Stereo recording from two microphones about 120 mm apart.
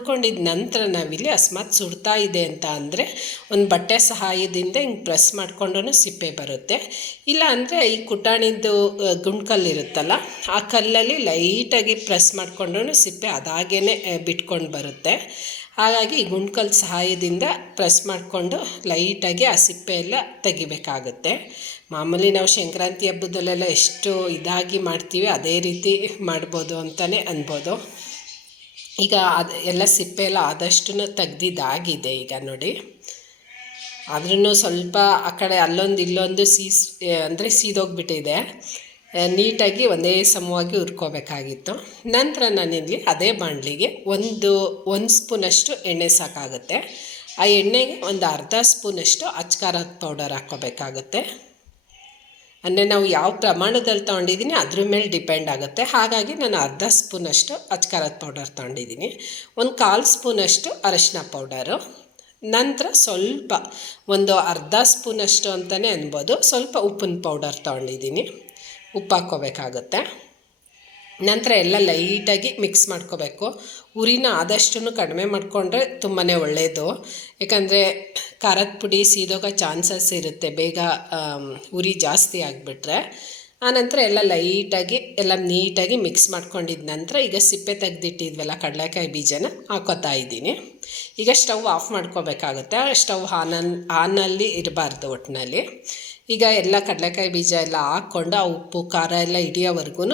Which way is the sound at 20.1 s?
15° left (ahead or behind).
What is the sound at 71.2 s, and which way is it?
Speech, 15° left (ahead or behind).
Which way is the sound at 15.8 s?
15° left (ahead or behind).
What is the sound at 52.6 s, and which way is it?
A woman's voice, 15° left (ahead or behind).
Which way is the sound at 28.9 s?
15° left (ahead or behind).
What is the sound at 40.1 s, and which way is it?
A woman's voice, 15° left (ahead or behind).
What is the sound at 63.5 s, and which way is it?
Speech, 15° left (ahead or behind).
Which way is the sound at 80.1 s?
15° left (ahead or behind).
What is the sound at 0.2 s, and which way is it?
A woman's voice, 15° left (ahead or behind).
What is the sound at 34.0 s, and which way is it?
A woman's voice, 15° left (ahead or behind).